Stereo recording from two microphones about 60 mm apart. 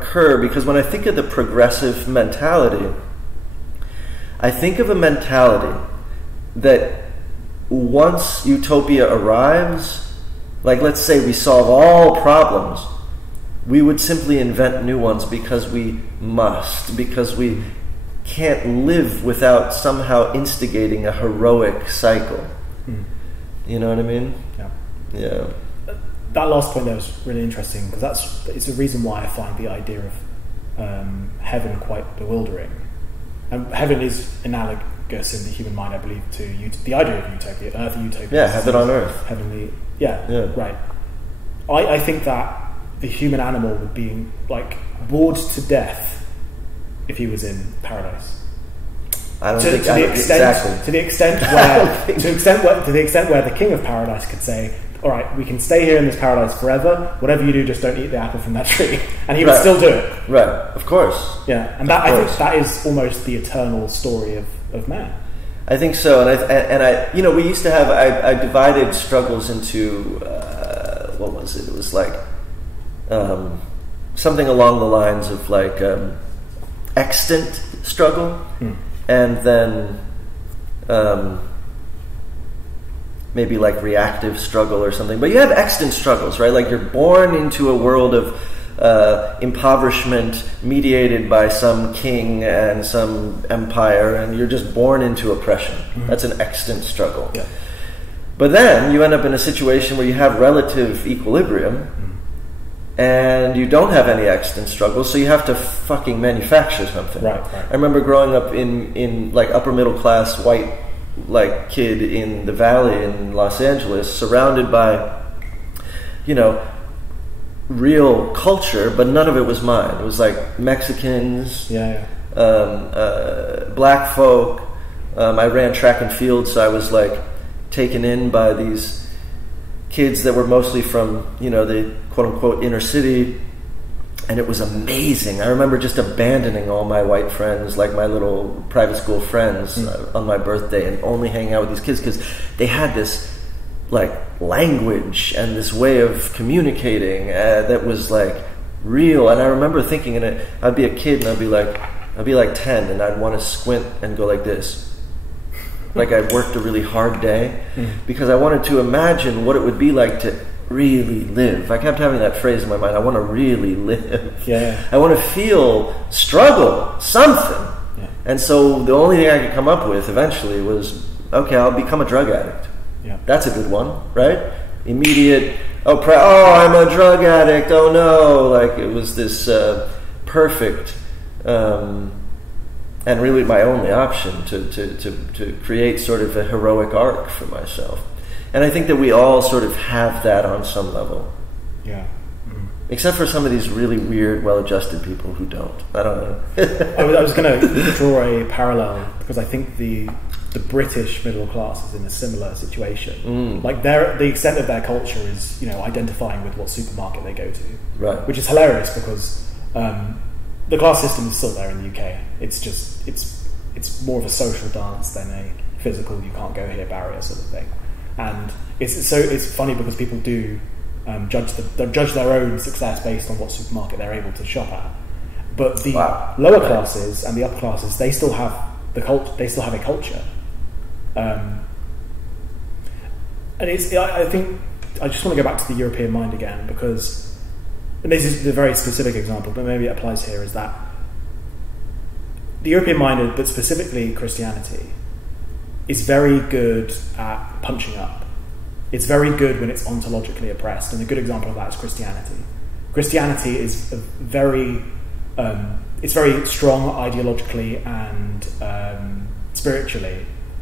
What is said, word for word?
occur, because when I think of the progressive mentality, I think of a mentality that once utopia arrives, like let's say we solve all problems, we would simply invent new ones because we must, because we can't live without somehow instigating a heroic cycle. Mm. You know what I mean? Yeah. Yeah. That last point there was really interesting, because that's it's a reason why I find the idea of um, heaven quite bewildering. And heaven is analogous in the human mind, I believe, to ut- the idea of utopia, earth utopia. Yeah, heaven on earth. Heavenly. Yeah. Yeah. Right. I, I think that the human animal would be like bored to death if he was in paradise. I don't to, think to the extent exactly. to the extent where to the extent where to the extent where the king of paradise could say, all right, we can stay here in this paradise forever. Whatever you do, just don't eat the apple from that tree, and he right. would still do it. Right, of course. Yeah, and that, I think that is almost the eternal story of, of man. I think so, and I and I, you know, we used to have I, I divided struggles into uh, what was it? It was like um, something along the lines of like um, extant struggle, hmm. and then. Um, maybe like reactive struggle or something. But you have extant struggles, right? Like you're born into a world of uh, impoverishment mediated by some king and some empire, and you're just born into oppression. Mm-hmm. That's an extant struggle. Yeah. But then you end up in a situation where you have relative equilibrium, mm-hmm. and you don't have any extant struggles, so you have to fucking manufacture something. Right, right. I remember growing up in, in like upper middle class white like kid in the valley in Los Angeles, surrounded by, you know, real culture, but none of it was mine. It was like Mexicans, yeah, yeah. Um, uh, black folk. Um, I ran track and field, so I was like taken in by these kids that were mostly from, you know, the quote unquote inner city. And it was amazing. I remember just abandoning all my white friends, like my little private school friends, mm. uh, on my birthday, and only hanging out with these kids because they had this like language and this way of communicating uh, that was like real. And I remember thinking, in it, I'd be a kid and I'd be like, I'd be like ten, and I'd want to squint and go like this, like I worked a really hard day, mm. because I wanted to imagine what it would be like to really live. I kept having that phrase in my mind, I want to really live. Yeah. I want to feel struggle, something. Yeah. And so the only thing I could come up with eventually was, okay, I'll become a drug addict. Yeah. That's a good one, right? Immediate, oh, pre- oh I'm a drug addict, oh no. Like it was this uh, perfect, um, and really my only option to, to, to, to create sort of a heroic arc for myself. And I think that we all sort of have that on some level. Yeah. Mm. Except for some of these really weird, well-adjusted people who don't. I don't know. I was, I was going to draw a parallel, because I think the the British middle class is in a similar situation. Mm. Like their the extent of their culture is, you know, identifying with what supermarket they go to. Right. Which is hilarious, because um, the class system is still there in the U K. It's just it's it's more of a social dance than a physical you can't go here barrier sort of thing. And it's so it's funny because people do um, judge the judge their own success based on what supermarket they're able to shop at. But the wow. lower classes and the upper classes, they still have the cult. They still have a culture. Um, and it's I, I think I just want to go back to the European mind again, because and this is the very specific example, but maybe it applies here. Is that the European mind, but specifically Christianity, is very good at punching up. It's very good when it's ontologically oppressed, and a good example of that is Christianity. Christianity is a very, um, it's very strong ideologically and um, spiritually,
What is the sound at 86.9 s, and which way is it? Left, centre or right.
Speech, right.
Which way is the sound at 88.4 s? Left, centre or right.
Right.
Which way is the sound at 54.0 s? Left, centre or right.
Left.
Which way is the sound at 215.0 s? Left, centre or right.
Left.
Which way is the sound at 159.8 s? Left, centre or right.
Right.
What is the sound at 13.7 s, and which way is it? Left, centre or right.
A man's voice, right.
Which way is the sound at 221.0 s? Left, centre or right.
Left.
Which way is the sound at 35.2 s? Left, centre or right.
Left.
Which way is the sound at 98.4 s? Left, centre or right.
Right.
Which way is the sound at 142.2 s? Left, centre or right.
Right.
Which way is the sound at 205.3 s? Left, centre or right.
Left.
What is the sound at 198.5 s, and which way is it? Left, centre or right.
Speech, left.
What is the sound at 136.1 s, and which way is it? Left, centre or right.
A man's voice, right.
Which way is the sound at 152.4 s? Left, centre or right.
Centre.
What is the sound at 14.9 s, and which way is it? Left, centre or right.
Speech, right.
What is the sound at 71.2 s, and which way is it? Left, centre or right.
A man's voice, right.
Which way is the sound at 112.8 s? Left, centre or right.
Right.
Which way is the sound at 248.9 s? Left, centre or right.
Left.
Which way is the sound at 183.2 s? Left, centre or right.
Right.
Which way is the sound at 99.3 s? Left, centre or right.
Right.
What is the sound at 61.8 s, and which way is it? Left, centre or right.
A man's voice, left.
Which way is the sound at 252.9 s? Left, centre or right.
Left.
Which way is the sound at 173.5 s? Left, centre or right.
Centre.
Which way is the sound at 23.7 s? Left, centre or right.
Right.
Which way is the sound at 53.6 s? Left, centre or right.
Left.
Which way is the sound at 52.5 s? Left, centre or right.
Left.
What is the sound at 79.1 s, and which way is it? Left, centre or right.
Speech, right.